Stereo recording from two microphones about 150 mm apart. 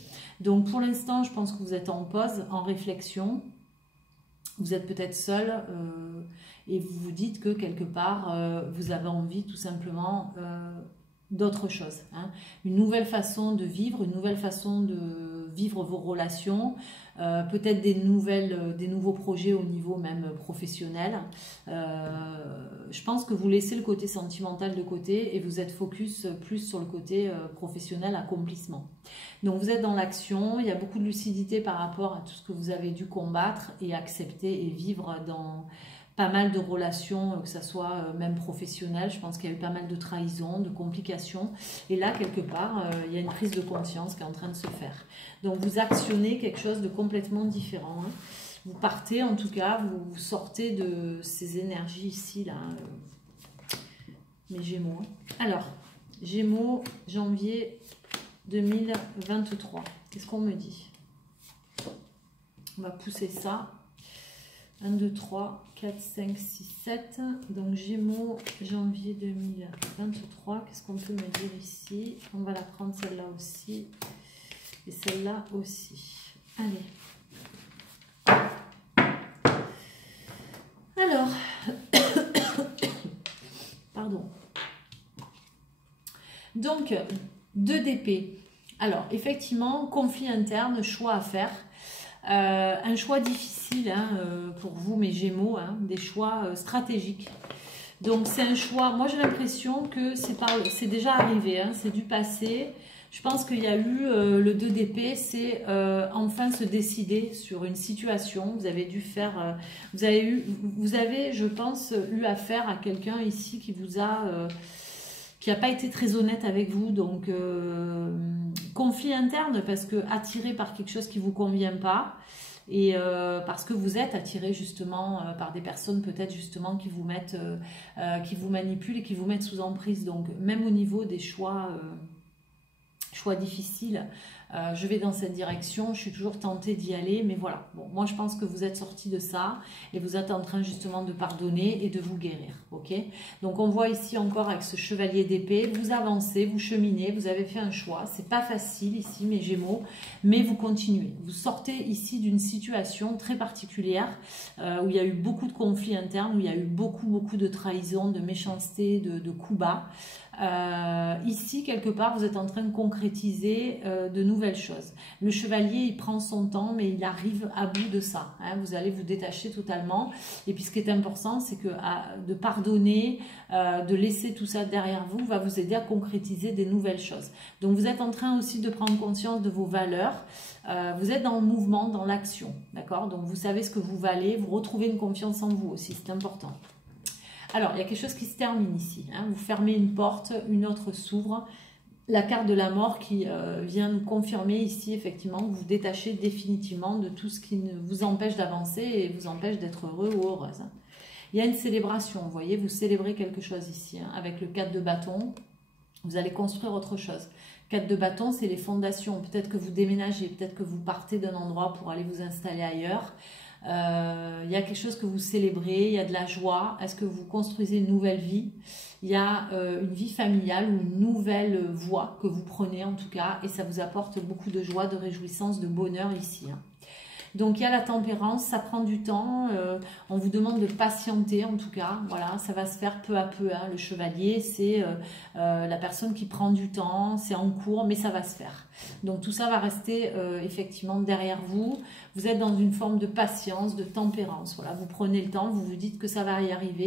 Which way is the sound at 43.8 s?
55° right (ahead or behind).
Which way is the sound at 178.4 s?
45° right (ahead or behind).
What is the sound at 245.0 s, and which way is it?
A woman's voice, 50° right (ahead or behind).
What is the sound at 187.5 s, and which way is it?
A woman's voice, 50° right (ahead or behind).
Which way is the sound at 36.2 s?
50° right (ahead or behind).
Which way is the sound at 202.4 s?
50° right (ahead or behind).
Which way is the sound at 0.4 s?
45° right (ahead or behind).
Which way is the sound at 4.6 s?
45° right (ahead or behind).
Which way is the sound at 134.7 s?
55° right (ahead or behind).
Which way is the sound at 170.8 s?
50° right (ahead or behind).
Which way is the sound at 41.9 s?
50° right (ahead or behind).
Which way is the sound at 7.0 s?
45° right (ahead or behind).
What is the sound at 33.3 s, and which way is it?
A woman's voice, 50° right (ahead or behind).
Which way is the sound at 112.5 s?
50° right (ahead or behind).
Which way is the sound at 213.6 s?
50° right (ahead or behind).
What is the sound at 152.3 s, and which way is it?
Speech, 50° right (ahead or behind).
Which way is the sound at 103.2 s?
45° right (ahead or behind).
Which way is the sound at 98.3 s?
50° right (ahead or behind).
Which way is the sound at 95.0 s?
45° right (ahead or behind).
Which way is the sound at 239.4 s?
55° right (ahead or behind).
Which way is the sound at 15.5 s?
45° right (ahead or behind).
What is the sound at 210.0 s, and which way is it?
Speech, 55° right (ahead or behind).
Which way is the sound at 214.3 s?
55° right (ahead or behind).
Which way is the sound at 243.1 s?
55° right (ahead or behind).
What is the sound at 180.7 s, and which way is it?
A woman's voice, 50° right (ahead or behind).